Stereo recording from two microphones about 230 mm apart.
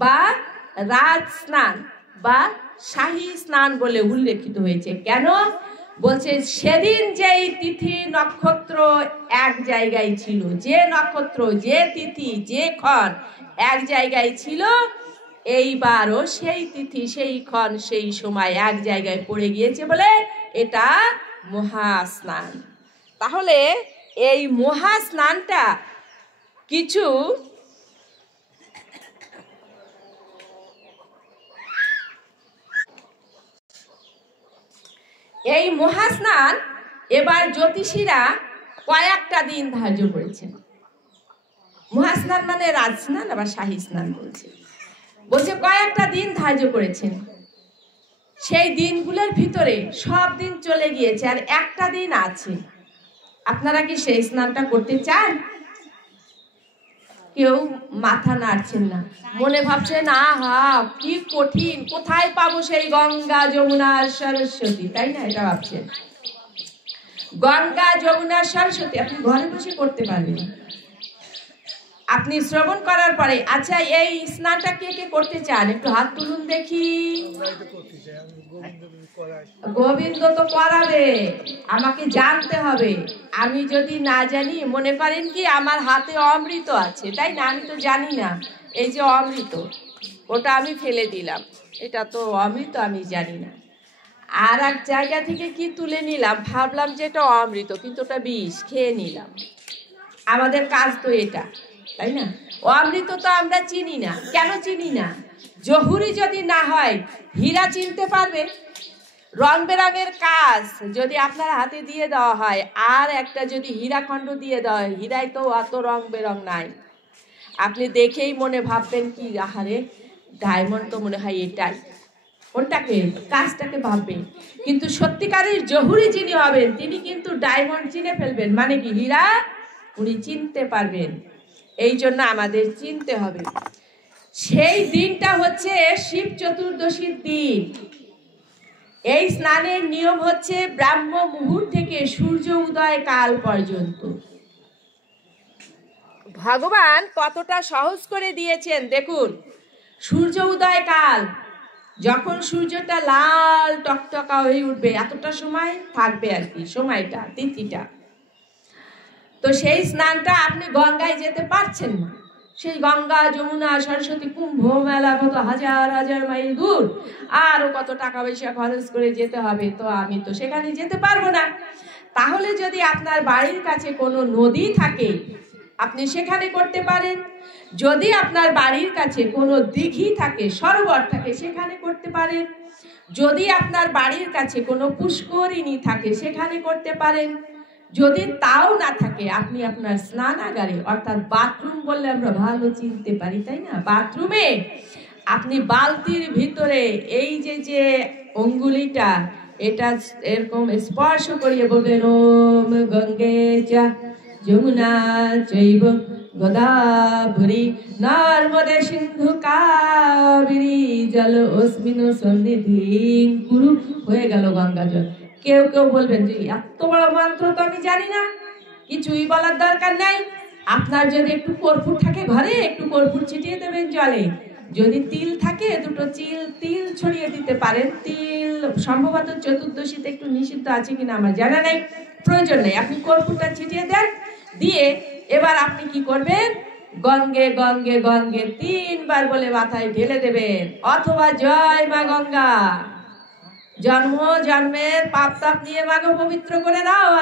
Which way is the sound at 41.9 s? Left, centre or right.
Centre.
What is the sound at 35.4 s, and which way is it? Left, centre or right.
Speech, centre.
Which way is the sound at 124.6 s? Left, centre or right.
Centre.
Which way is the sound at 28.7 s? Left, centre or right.
Right.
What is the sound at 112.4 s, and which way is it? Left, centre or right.
A woman's voice, centre.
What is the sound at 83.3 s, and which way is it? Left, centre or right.
A woman's voice, centre.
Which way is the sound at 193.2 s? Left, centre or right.
Centre.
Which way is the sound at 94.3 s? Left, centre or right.
Centre.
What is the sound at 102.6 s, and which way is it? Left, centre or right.
A woman's voice, centre.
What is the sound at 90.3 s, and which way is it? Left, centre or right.
A woman's voice, centre.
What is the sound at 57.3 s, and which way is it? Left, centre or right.
A woman's voice, centre.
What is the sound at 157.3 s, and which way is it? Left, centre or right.
A woman's voice, centre.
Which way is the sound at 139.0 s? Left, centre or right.
Centre.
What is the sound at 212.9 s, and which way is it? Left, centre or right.
Mantra, centre.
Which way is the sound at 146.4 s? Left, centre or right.
Centre.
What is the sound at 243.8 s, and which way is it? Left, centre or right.
A woman's voice, centre.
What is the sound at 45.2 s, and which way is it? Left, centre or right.
A woman's voice, centre.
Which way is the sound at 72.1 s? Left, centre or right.
Centre.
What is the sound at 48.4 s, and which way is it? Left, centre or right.
A woman's voice, centre.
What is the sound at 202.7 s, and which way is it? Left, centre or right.
Mantra, centre.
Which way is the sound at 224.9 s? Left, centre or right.
Centre.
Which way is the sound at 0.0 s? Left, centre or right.
Centre.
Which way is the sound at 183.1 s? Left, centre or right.
Centre.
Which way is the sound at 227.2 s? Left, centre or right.
Centre.